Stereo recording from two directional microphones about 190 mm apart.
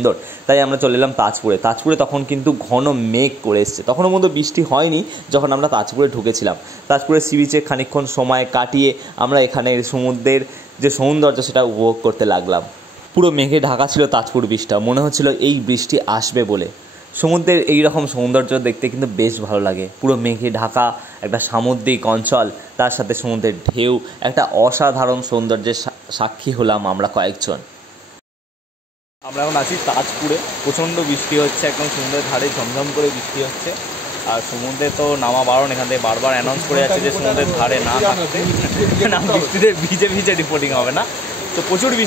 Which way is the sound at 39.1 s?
10° left (ahead or behind).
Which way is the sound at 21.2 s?
10° right (ahead or behind).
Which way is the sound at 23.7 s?
25° right (ahead or behind).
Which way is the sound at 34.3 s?
10° left (ahead or behind).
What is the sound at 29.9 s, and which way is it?
Speech, 10° left (ahead or behind).